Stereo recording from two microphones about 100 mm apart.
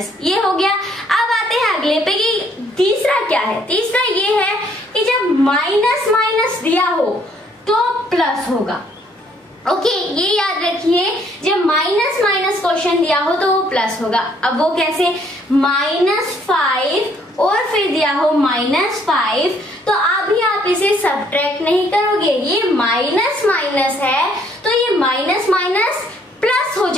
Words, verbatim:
ये हो गया। अब आते हैं अगले पे कि तीसरा क्या है। तीसरा ये है कि जब माइनस माइनस दिया हो तो प्लस होगा। ओके okay, ये याद रखिए, जब माइनस माइनस क्वेश्चन दिया हो तो वो प्लस होगा। अब वो कैसे, माइनस फाइव और फिर दिया हो माइनस फाइव, तो अभी आप इसे सब्ट्रैक्ट नहीं करोगे, ये माइनस माइनस है तो ये माइनस माइनस प्लस हो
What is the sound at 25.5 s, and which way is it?
A woman's voice, 15° left (ahead or behind).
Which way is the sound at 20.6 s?
15° left (ahead or behind).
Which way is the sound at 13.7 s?
10° left (ahead or behind).